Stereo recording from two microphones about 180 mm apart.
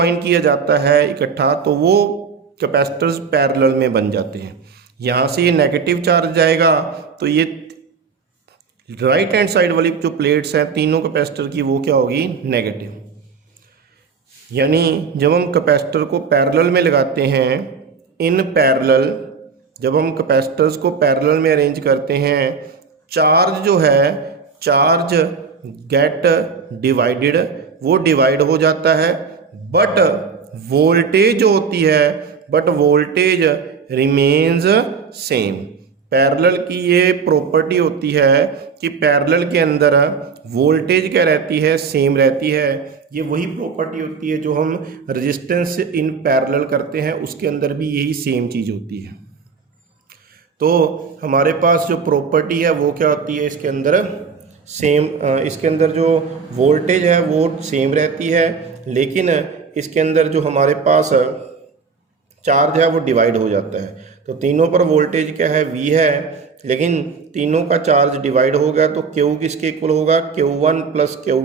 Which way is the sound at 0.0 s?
65° right (ahead or behind).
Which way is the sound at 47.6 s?
55° right (ahead or behind).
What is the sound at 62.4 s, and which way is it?
A man's voice, 45° right (ahead or behind).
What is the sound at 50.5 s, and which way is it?
A man's voice, 55° right (ahead or behind).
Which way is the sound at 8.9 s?
65° right (ahead or behind).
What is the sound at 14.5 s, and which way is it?
A man's voice, 60° right (ahead or behind).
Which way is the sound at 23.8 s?
60° right (ahead or behind).